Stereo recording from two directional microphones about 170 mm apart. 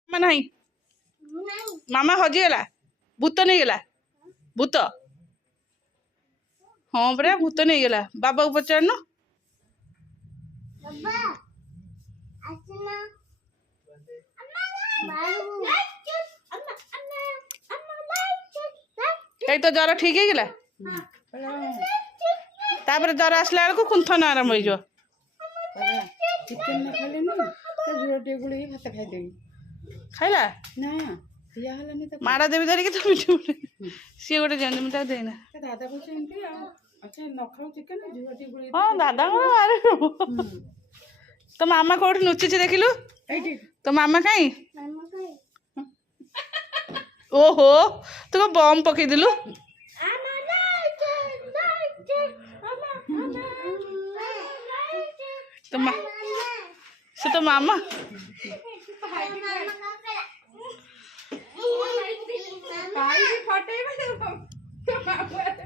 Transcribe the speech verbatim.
नहीं मामा हजिगला भूत नहीं गला भूत हाँ परा भूत नहीं गला बाबा को पचार न तो जर ठीक है गला तापर जर आसला बेलू कुंथन आरम्भ हो चिकेन खाले भात खाईदेवी खाइला ना माड़ा देवी धरिकी तो मिठी मिठी सी गोटे जमी मुझे देना दादा अच्छा न खाऊ चिकेन हाँ दादा तो मामा कौट नुची देखिलु तो मामा कहीं ओहो तू बम पकईदेलु तो मा से तो मामा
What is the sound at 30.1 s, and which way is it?
Speech, 15° left (ahead or behind).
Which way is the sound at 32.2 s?
10° left (ahead or behind).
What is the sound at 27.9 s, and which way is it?
Speech, 80° left.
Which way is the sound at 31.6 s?
70° left (ahead or behind).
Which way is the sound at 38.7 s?
20° left (ahead or behind).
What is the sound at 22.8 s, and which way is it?
Speech, 10° left (ahead or behind).